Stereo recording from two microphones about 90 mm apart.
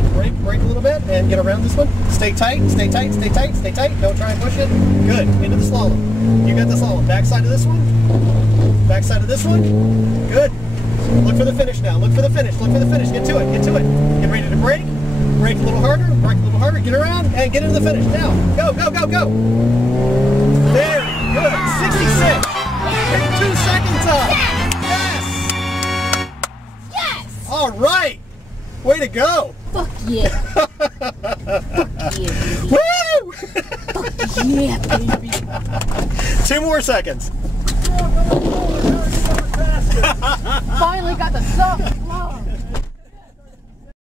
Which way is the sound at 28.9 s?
15° left (ahead or behind).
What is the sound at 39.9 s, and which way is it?
Speech, 30° left (ahead or behind).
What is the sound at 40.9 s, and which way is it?
Speech, 30° right (ahead or behind).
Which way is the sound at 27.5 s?
15° left (ahead or behind).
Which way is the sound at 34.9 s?
20° left (ahead or behind).